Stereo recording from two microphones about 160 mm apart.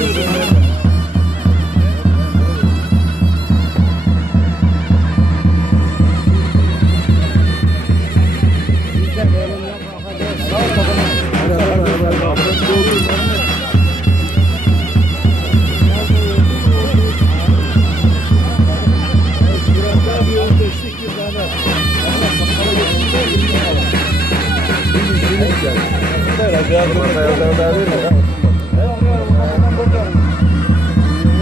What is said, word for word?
Gracias.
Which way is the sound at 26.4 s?
75° left (ahead or behind).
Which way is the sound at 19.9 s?
55° left (ahead or behind).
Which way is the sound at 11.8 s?
55° left (ahead or behind).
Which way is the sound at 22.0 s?
60° left (ahead or behind).